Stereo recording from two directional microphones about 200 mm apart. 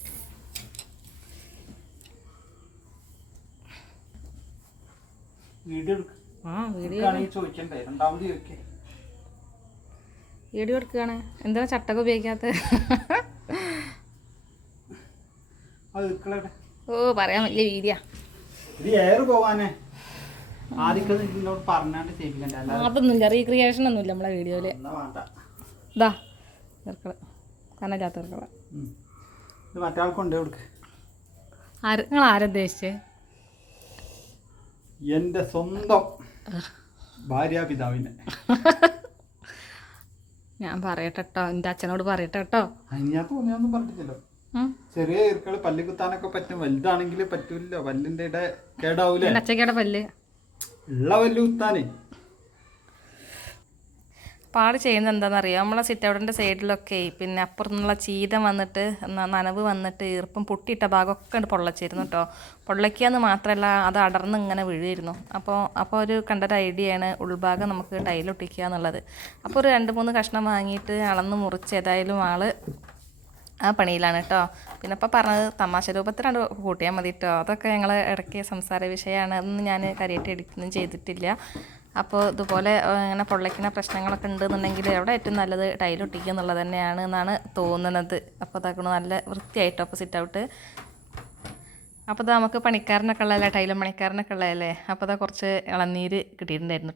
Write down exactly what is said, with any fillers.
Video video എടുക്കുകയാണ്. എന്താ ചട്ടക ഉപയോഗിക്കാത്ത? ഓ പറയാൻ വലിയ വീഡിയോ അതൊന്നുമില്ല, റീക്രിയേഷൻ ഒന്നുമില്ല നമ്മളെ വീഡിയോയില്. ഇതാ ചെറുക്കള് കനല്ലാത്ത ചെറുക്കള ആര് നിങ്ങൾ ആരുദ്ദേശിച്ചേ? എന്റെ സ്വന്തം ഭാര്യാപിതാവിനെ ഞാൻ പറയട്ടെ കേട്ടോ, എൻ്റെ അച്ഛനോട് പറയട്ടെ കേട്ടോ. അതിനകത്ത് ഒന്നും പറഞ്ഞില്ലല്ലോ. ചെറിയ ഈർക്കള് പല്ല് കുത്താനൊക്കെ പറ്റും, വലുതാണെങ്കിൽ പറ്റൂല്ലോ. പല്ലിന്റെ ഇട കേടാവൂലേ? അച്ഛക്കയുടെ പല്ല് ഉള്ള പല്ല് കുത്താനേ പാട് ചെയ്യുന്നത് എന്താണെന്നറിയാം? നമ്മളെ സിറ്റൗട്ടിൻ്റെ സൈഡിലൊക്കെ പിന്നെ അപ്പുറത്തുനിന്നുള്ള ചീതം വന്നിട്ട് നനവ് വന്നിട്ട് ഈർപ്പം പൊട്ടിയിട്ട ഭാഗമൊക്കെ ഉണ്ട് പൊള്ളച്ചിരുന്നു കേട്ടോ. പൊള്ളയ്ക്കാന്ന് മാത്രമല്ല അത് അടർന്ന് ഇങ്ങനെ വീഴുമായിരുന്നു. അപ്പോൾ അപ്പോൾ ഒരു കണ്ടൊരു ഐഡിയയാണ് ഉൾഭാഗം നമുക്ക് ടൈലൊട്ടിക്കുക എന്നുള്ളത്. അപ്പോൾ ഒരു രണ്ട് മൂന്ന് കഷ്ണം വാങ്ങിയിട്ട് അളന്ന് മുറിച്ച് ഏതായാലും ആൾ ആ പണിയിലാണ് കേട്ടോ. പിന്നെ ഇപ്പോൾ പറഞ്ഞത് തമാശ രൂപത്തിലാണ് കൂട്ടിയാൽ മതി കേട്ടോ. അതൊക്കെ ഞങ്ങൾ ഇടയ്ക്ക് സംസാര വിഷയമാണ്, അതൊന്നും ഞാൻ കാര്യമായിട്ട് എഡിറ്റൊന്നും ചെയ്തിട്ടില്ല. അപ്പോൾ ഇതുപോലെ ഇങ്ങനെ പൊള്ളയ്ക്കുന്ന പ്രശ്നങ്ങളൊക്കെ ഉണ്ടെന്നുണ്ടെങ്കിൽ അവിടെ ഏറ്റവും നല്ലത് ടൈലൊട്ടിക്കുക എന്നുള്ളത് തന്നെയാണ് എന്നാണ് തോന്നുന്നത്. അപ്പോൾ അതാക്കണം നല്ല വൃത്തിയായിട്ടോ അപ്പോൾ സിറ്റ് ഔട്ട്. അപ്പോൾ അത് നമുക്ക് പണിക്കാരനൊക്കെ ഉള്ളതല്ലേ, ടൈലും പണിക്കാരനൊക്കെ ഉള്ളതല്ലേ. അപ്പോൾ അതാ കുറച്ച് ഇളനീര് കിട്ടിയിട്ടുണ്ടായിരുന്നു.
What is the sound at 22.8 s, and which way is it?
A woman's voice, 35° right (ahead or behind).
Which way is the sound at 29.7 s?
15° left (ahead or behind).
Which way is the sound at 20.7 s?
20° right (ahead or behind).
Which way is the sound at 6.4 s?
10° right (ahead or behind).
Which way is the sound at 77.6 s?
10° right (ahead or behind).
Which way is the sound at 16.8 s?
Centre (ahead or behind).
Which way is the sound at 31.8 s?
Centre (ahead or behind).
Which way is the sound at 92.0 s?
10° right (ahead or behind).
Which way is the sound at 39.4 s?
Centre (ahead or behind).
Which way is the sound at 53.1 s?
10° right (ahead or behind).